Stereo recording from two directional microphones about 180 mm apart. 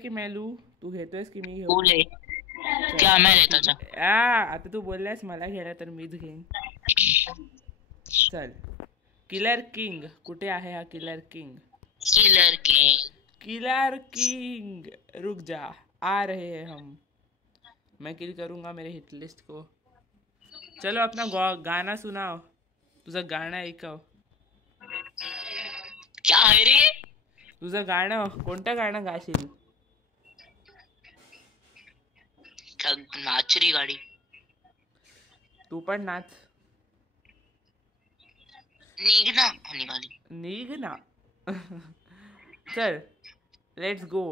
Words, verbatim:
की मैं लू, तू घेतोयस की मी घेऊ? क्या मैं लेता आता तू बोललास मला घ्यायला तर मीच घेईन. चल किलर किंग कुठे आहे हा killer king? Killer king killer king रुक जा, आ रहे हैं हम. मैं किल करूंगा मेरे हिट लिस्ट को. चलो अपना गाना सुनाओ, तुझं गाणं ऐकव. क्या आहे रे तुझं गाणं? कोणतं गाणं गाशील? नाचरी गाडी. तू पण नाच. निघ ना निघाली निघ ना. चल लेट्स गो.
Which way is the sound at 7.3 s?
15° left (ahead or behind).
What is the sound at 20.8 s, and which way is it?
Speech, 10° right (ahead or behind).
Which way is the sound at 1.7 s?
10° right (ahead or behind).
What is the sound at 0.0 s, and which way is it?
Speech, 20° right (ahead or behind).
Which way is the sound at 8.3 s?
15° right (ahead or behind).